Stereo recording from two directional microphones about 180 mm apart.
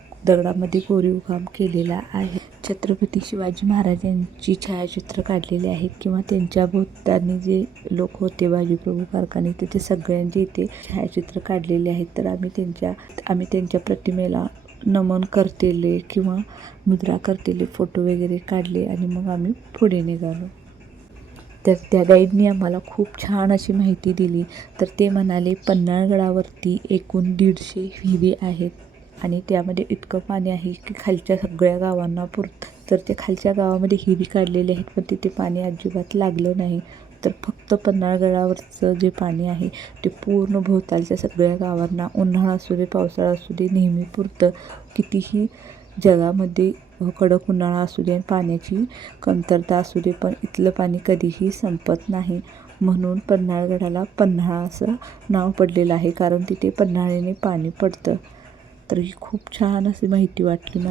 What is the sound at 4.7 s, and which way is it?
Speech, 20° right (ahead or behind).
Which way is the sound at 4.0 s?
70° right (ahead or behind).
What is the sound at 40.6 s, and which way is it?
A woman's voice, 15° right (ahead or behind).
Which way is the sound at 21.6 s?
15° right (ahead or behind).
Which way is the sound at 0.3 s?
15° right (ahead or behind).